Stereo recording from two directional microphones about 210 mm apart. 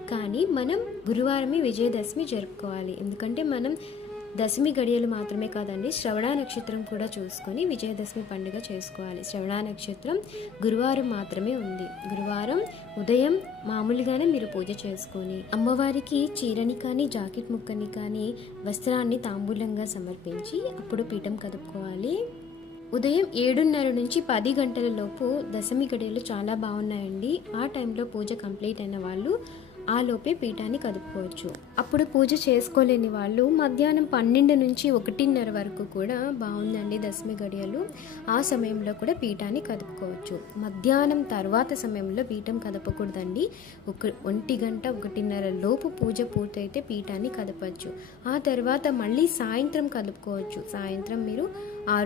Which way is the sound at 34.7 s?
50° left (ahead or behind).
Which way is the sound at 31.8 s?
50° left (ahead or behind).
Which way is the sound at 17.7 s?
25° left (ahead or behind).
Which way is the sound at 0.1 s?
25° left (ahead or behind).